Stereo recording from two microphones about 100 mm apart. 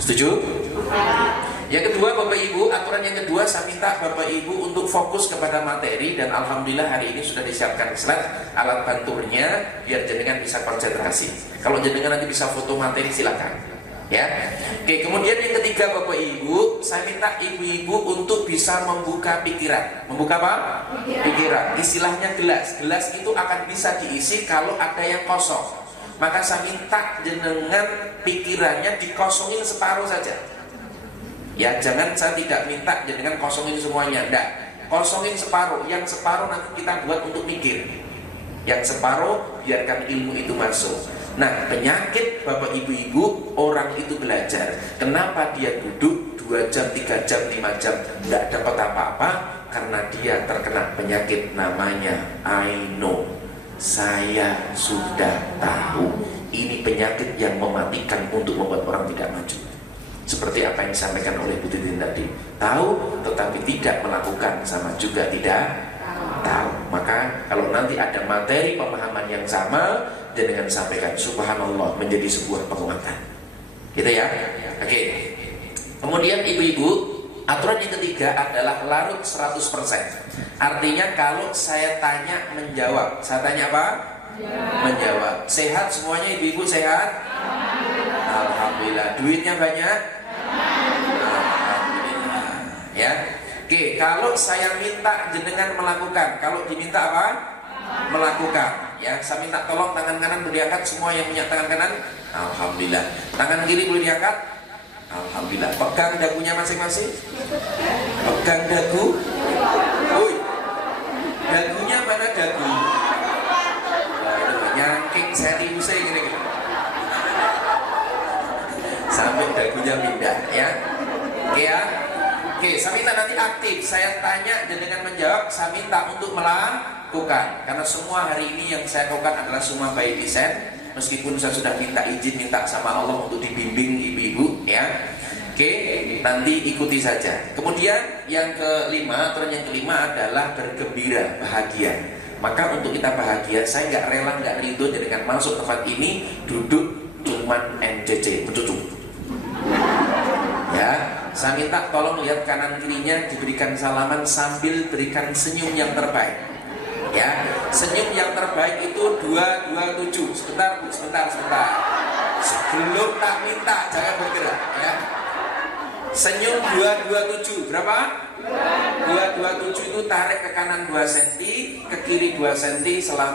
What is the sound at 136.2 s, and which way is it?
A man's voice, 30° left (ahead or behind).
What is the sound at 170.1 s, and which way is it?
A man's voice, 30° left (ahead or behind).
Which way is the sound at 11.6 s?
35° left (ahead or behind).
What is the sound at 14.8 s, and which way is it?
A man's voice, 35° left (ahead or behind).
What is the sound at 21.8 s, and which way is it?
A man's voice, 35° left (ahead or behind).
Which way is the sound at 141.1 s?
30° left (ahead or behind).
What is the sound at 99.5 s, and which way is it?
A man's voice, 35° left (ahead or behind).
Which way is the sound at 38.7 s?
35° left (ahead or behind).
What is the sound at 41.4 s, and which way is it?
A man's voice, 30° left (ahead or behind).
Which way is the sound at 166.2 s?
35° left (ahead or behind).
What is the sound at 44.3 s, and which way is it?
A man's voice, 35° left (ahead or behind).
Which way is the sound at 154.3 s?
35° left (ahead or behind).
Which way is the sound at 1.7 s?
35° left (ahead or behind).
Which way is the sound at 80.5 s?
35° left (ahead or behind).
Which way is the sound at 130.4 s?
35° left (ahead or behind).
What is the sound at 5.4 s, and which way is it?
A man's voice, 35° left (ahead or behind).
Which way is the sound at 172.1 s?
35° left (ahead or behind).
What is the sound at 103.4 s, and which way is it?
A man's voice, 35° left (ahead or behind).